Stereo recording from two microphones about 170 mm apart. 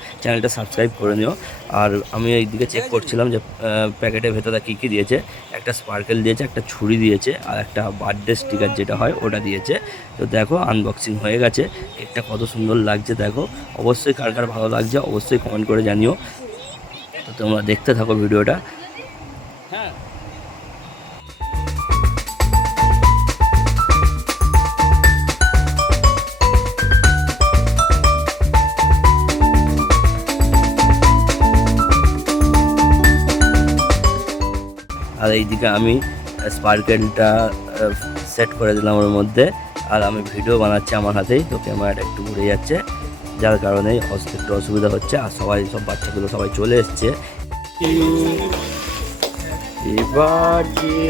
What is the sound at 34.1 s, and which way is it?
Music, centre (ahead or behind).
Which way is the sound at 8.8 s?
5° left (ahead or behind).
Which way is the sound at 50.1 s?
5° left (ahead or behind).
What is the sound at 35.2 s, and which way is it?
Speech, 15° left (ahead or behind).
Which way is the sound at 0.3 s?
5° left (ahead or behind).